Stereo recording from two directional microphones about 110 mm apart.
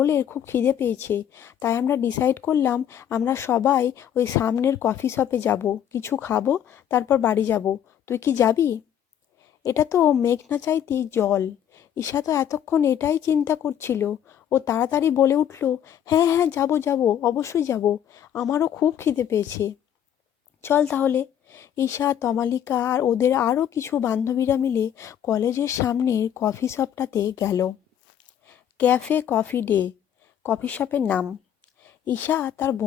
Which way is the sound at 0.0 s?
25° left (ahead or behind).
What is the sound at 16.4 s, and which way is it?
Speech, 20° left (ahead or behind).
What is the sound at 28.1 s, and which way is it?
Speech, 15° left (ahead or behind).